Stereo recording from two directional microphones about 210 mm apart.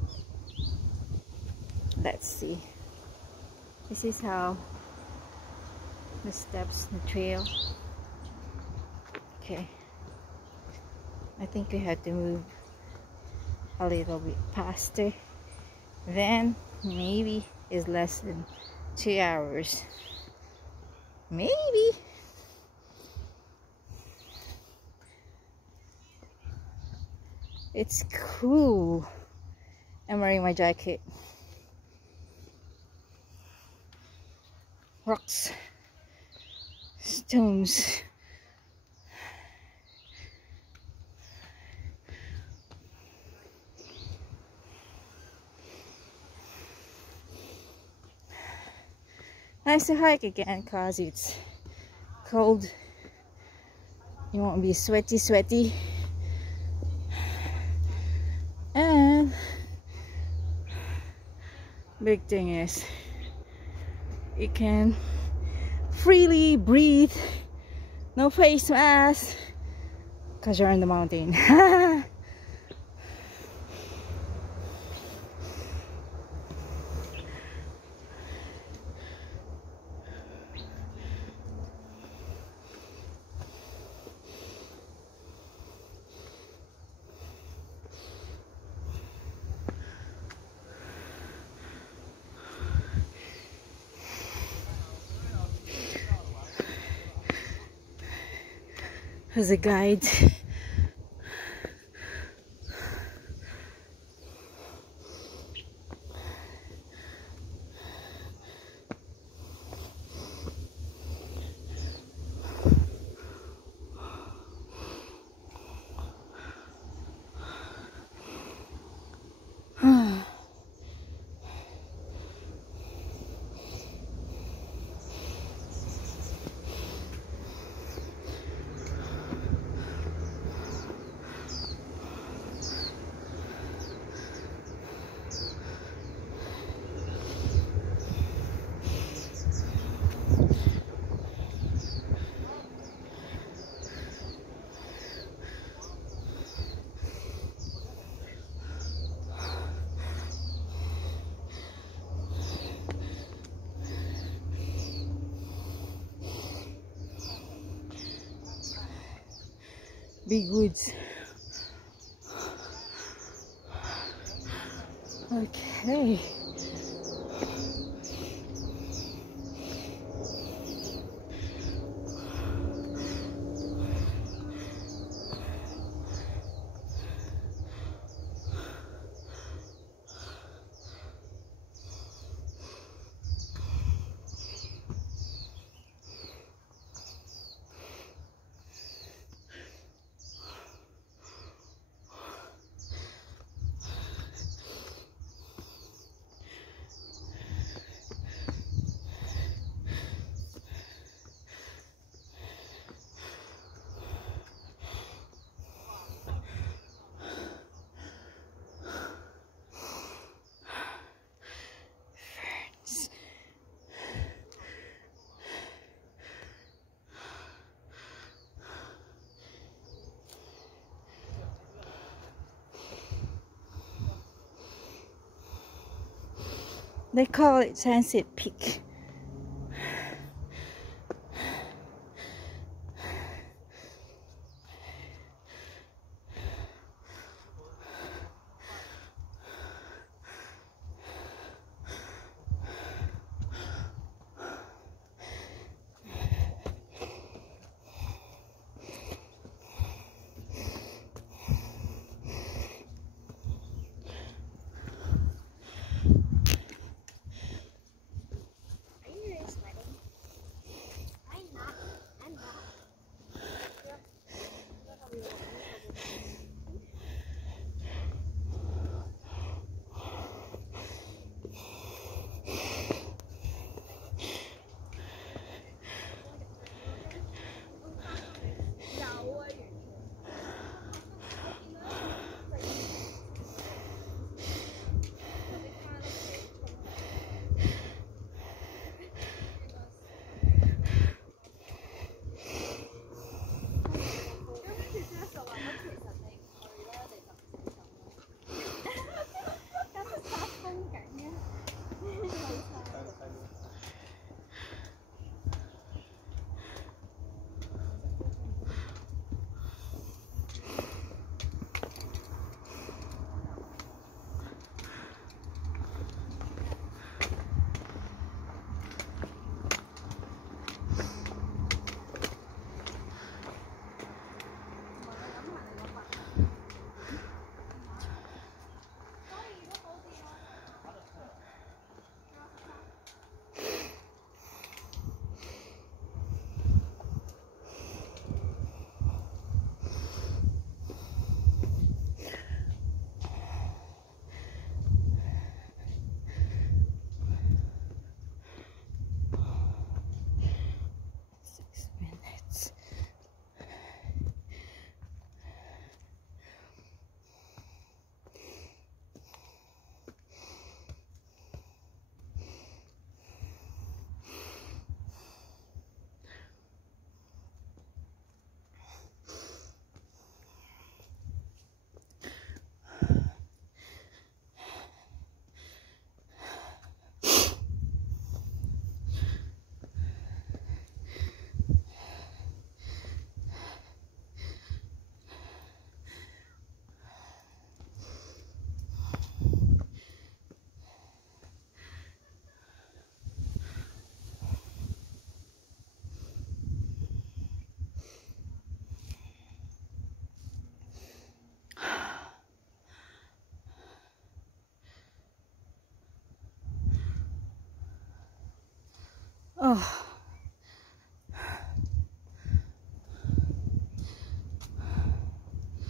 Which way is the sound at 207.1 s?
25° left (ahead or behind).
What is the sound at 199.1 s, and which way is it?
Snort, 20° left (ahead or behind).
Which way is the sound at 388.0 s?
15° right (ahead or behind).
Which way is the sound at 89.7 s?
5° left (ahead or behind).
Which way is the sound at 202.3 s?
25° left (ahead or behind).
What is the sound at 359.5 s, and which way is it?
Wheeze, 15° left (ahead or behind).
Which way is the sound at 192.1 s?
5° left (ahead or behind).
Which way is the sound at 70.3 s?
20° left (ahead or behind).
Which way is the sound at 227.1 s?
5° left (ahead or behind).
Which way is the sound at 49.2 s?
15° left (ahead or behind).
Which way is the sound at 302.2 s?
Centre (ahead or behind).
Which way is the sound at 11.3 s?
Centre (ahead or behind).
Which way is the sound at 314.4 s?
10° left (ahead or behind).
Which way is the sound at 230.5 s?
25° left (ahead or behind).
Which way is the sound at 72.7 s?
20° left (ahead or behind).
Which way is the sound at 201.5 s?
20° left (ahead or behind).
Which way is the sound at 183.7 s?
Centre (ahead or behind).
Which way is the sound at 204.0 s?
25° left (ahead or behind).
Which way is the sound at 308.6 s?
Centre (ahead or behind).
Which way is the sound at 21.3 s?
15° left (ahead or behind).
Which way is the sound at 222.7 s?
25° left (ahead or behind).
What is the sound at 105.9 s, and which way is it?
Sniff, 15° left (ahead or behind).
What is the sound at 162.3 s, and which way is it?
Bird, 25° left (ahead or behind).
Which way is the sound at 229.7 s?
10° left (ahead or behind).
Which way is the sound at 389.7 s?
20° right (ahead or behind).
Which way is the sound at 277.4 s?
5° left (ahead or behind).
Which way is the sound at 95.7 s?
20° right (ahead or behind).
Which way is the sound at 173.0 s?
10° left (ahead or behind).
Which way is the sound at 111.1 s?
25° left (ahead or behind).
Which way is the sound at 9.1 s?
5° left (ahead or behind).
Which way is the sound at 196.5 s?
25° left (ahead or behind).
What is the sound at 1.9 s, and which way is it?
Speech, 5° left (ahead or behind).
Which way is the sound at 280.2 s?
10° left (ahead or behind).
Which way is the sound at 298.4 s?
5° left (ahead or behind).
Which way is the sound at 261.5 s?
20° right (ahead or behind).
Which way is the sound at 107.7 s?
20° left (ahead or behind).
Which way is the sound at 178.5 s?
5° left (ahead or behind).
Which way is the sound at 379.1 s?
25° right (ahead or behind).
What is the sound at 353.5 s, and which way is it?
Sniff, 20° left (ahead or behind).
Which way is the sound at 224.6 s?
25° left (ahead or behind).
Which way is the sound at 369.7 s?
15° right (ahead or behind).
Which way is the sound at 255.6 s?
30° right (ahead or behind).